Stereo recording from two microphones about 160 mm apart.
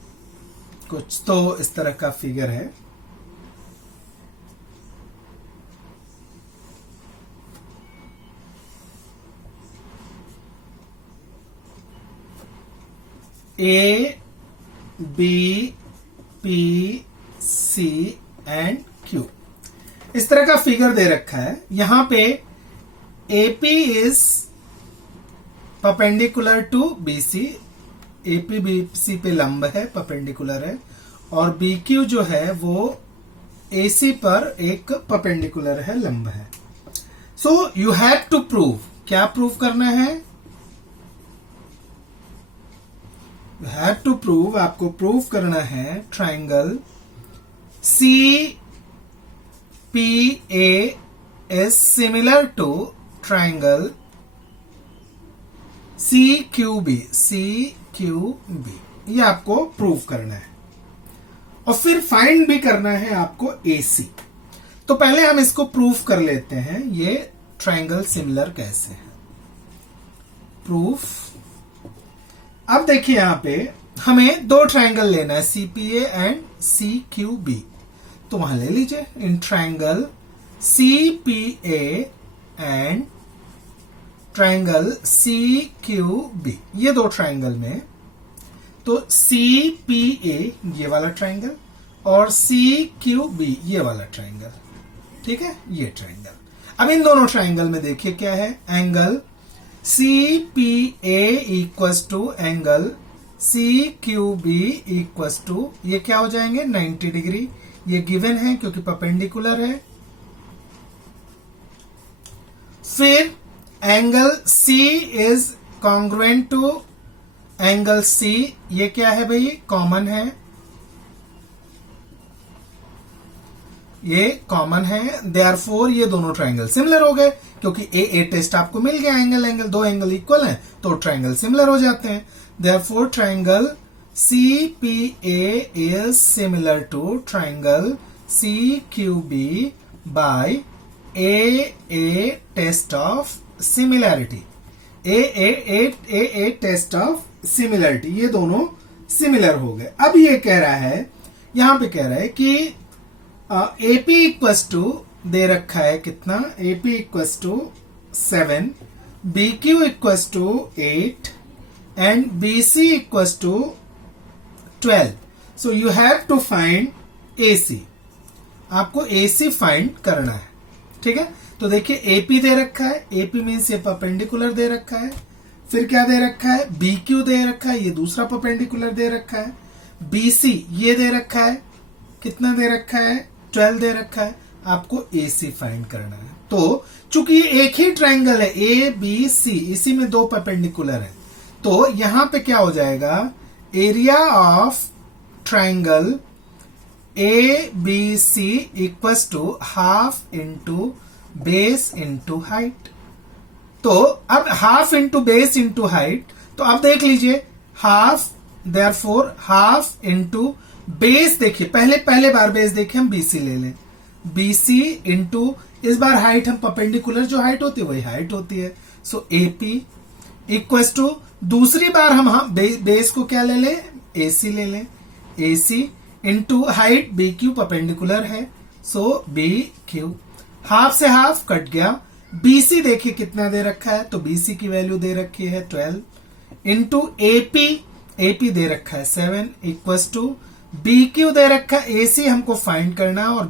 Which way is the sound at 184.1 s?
20° left (ahead or behind).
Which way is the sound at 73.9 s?
25° left (ahead or behind).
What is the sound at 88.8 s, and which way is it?
Speech, 25° left (ahead or behind).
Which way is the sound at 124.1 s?
20° left (ahead or behind).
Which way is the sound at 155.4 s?
25° left (ahead or behind).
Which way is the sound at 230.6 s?
20° left (ahead or behind).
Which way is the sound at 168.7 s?
25° left (ahead or behind).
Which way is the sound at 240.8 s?
20° left (ahead or behind).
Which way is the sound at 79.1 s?
20° left (ahead or behind).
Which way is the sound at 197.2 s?
25° left (ahead or behind).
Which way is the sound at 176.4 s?
25° left (ahead or behind).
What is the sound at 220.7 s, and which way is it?
Speech, 20° left (ahead or behind).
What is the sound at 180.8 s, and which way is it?
Speech, 25° left (ahead or behind).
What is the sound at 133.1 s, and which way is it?
Speech, 20° left (ahead or behind).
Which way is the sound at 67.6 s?
20° left (ahead or behind).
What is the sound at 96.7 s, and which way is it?
Speech, 25° left (ahead or behind).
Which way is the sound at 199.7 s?
20° left (ahead or behind).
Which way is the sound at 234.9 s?
20° left (ahead or behind).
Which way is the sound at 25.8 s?
20° left (ahead or behind).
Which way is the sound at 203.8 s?
20° left (ahead or behind).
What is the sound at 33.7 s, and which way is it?
Speech, 20° left (ahead or behind).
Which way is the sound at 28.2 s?
20° left (ahead or behind).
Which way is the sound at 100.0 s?
20° left (ahead or behind).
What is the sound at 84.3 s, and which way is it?
Speech, 20° left (ahead or behind).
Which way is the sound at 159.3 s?
25° left (ahead or behind).